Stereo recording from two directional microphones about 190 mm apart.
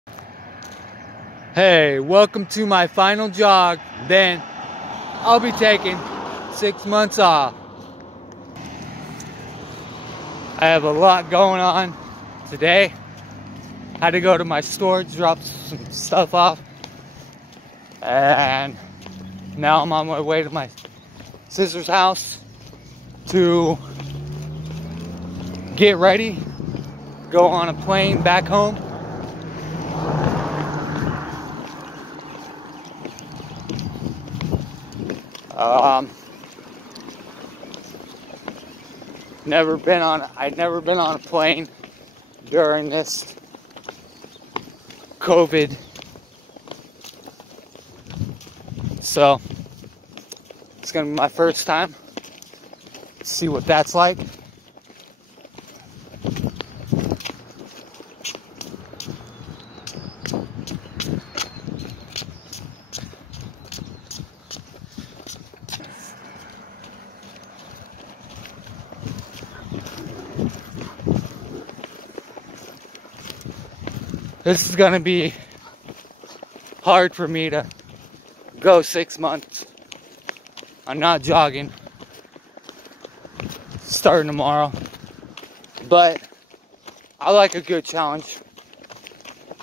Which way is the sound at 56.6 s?
30° left (ahead or behind).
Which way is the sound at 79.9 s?
30° left (ahead or behind).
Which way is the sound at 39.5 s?
10° right (ahead or behind).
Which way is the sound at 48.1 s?
25° left (ahead or behind).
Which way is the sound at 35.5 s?
15° right (ahead or behind).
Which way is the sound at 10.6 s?
5° right (ahead or behind).